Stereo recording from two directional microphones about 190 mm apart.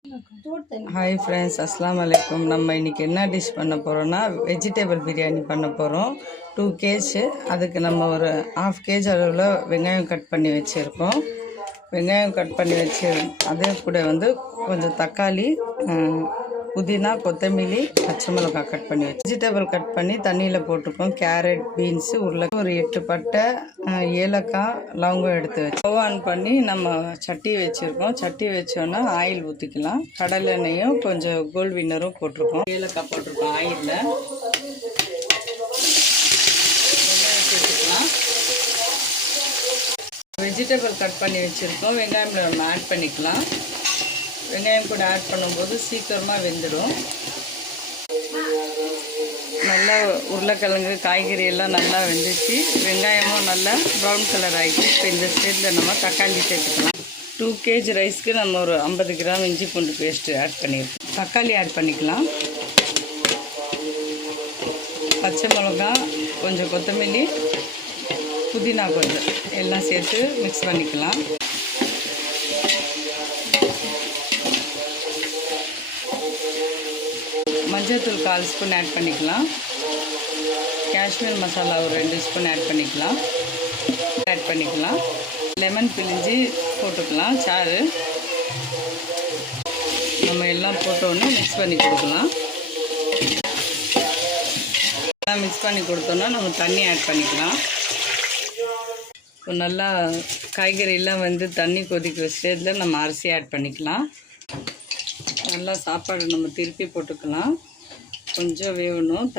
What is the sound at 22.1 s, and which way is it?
Speech, 20° left (ahead or behind).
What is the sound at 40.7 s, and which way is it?
Speech, 45° left (ahead or behind).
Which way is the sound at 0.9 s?
20° left (ahead or behind).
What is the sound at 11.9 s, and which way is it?
Speech, 20° left (ahead or behind).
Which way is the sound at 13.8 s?
15° left (ahead or behind).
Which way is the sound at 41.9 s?
45° left (ahead or behind).